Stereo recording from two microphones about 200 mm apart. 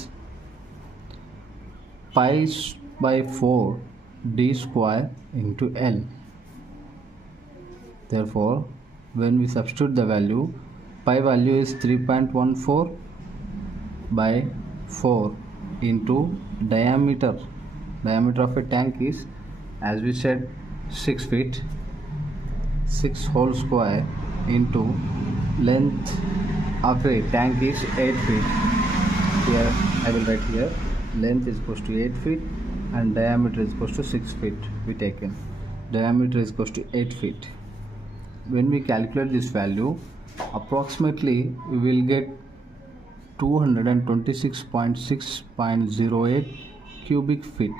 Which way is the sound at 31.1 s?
15° right (ahead or behind).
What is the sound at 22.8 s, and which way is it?
Speech, 25° right (ahead or behind).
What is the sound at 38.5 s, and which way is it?
A man's voice, 25° right (ahead or behind).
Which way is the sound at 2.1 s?
25° right (ahead or behind).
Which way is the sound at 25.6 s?
25° right (ahead or behind).